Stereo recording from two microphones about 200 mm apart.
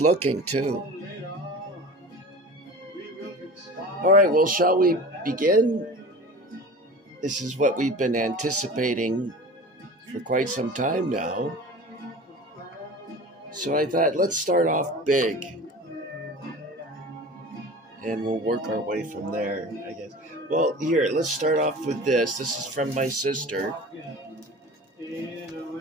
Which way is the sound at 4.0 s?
45° right (ahead or behind).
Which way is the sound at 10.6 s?
40° right (ahead or behind).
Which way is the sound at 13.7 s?
45° right (ahead or behind).